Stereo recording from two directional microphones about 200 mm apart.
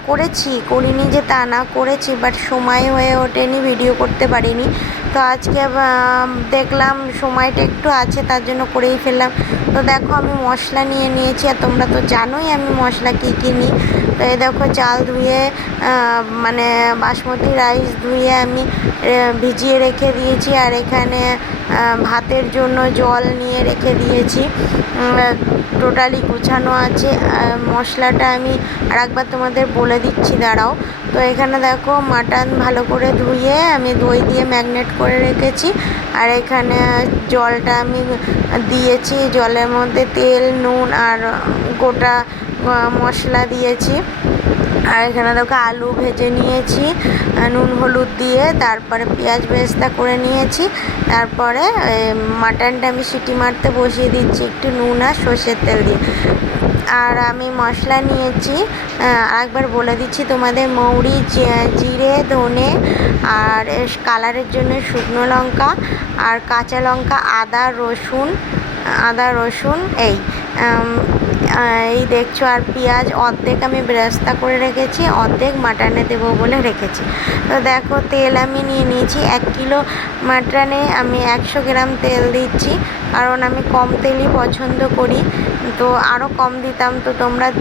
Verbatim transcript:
করেছি করিনি যে তা না, করেছি, বাট সময় হয়ে ওঠেনি, ভিডিও করতে পারিনি। তো আজকে দেখলাম সময়টা একটু আছে, তার জন্য করেই ফেললাম। তো দেখো আমি মশলা নিয়ে নিয়েছি, আর তোমরা তো জানোই আমি মশলা কী কী নিই। তো এই দেখো চাল ধুয়ে মানে বাসমতি রাইস ধুয়ে আমি ভিজিয়ে রেখে দিয়েছি, আর এখানে ভাতের জন্য জল নিয়ে রেখে দিয়েছি, টোটালি গুছানো আছে। মশলাটা আমি আর একবার তোমাদের বলে দিচ্ছি, দাঁড়াও। তো এখানে দেখো মাটন ভালো করে ধুয়ে আমি দই দিয়ে ম্যাগনেট করে রেখেছি, আর এখানে জলটা আমি দিয়েছি, জলের মধ্যে তেল নুন আর গোটা মশলা দিয়েছি। আর এখানে দেখো আলু ভেজে নিয়েছি নুন হলুদ দিয়ে, তারপরে পেঁয়াজ বেরেস্তা করে নিয়েছি। তারপরে মাটনটা আমি সিটি মারতে বসিয়ে দিচ্ছি একটু নুন আর সর্ষের তেল দিয়ে। আর আমি মশলা নিয়েছি, একবার বলে দিচ্ছি তোমাদের, মৌরি, জিরে, ধনে আর কালারের জন্য শুকনো লঙ্কা আর কাঁচা লঙ্কা, আদা রসুন আদা রসুন এই এই দেখছো। আর পেঁয়াজ অর্ধেক আমি বেরেস্তা করে রেখেছি, অর্ধেক মাটনে দেবো বলে রেখেছি। তো দেখো তেল আমি নিয়ে নিয়েছি, এক কিলো মাটনে আমি একশো গ্রাম তেল দিচ্ছি, কারণ আমি কম তেলই পছন্দ করি। তো আরও কম দিতাম, তো তোমরা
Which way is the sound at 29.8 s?
15° left (ahead or behind).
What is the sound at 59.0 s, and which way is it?
Speech, centre (ahead or behind).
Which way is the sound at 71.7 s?
10° left (ahead or behind).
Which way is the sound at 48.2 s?
15° left (ahead or behind).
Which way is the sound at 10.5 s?
15° left (ahead or behind).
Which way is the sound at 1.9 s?
15° left (ahead or behind).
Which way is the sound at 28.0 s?
15° left (ahead or behind).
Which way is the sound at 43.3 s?
15° left (ahead or behind).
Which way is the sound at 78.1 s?
15° left (ahead or behind).